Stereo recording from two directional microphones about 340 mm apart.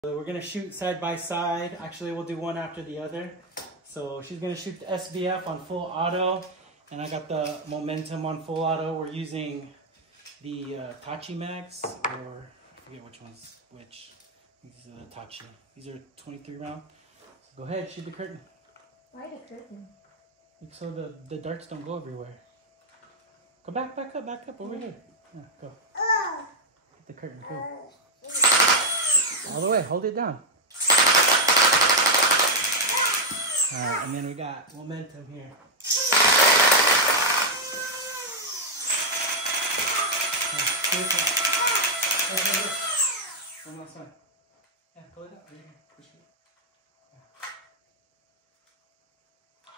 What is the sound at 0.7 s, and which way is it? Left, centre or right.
Speech, centre.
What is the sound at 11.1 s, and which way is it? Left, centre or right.
Speech, centre.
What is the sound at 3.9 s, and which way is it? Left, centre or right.
Speech, centre.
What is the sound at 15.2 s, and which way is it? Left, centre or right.
Speech, centre.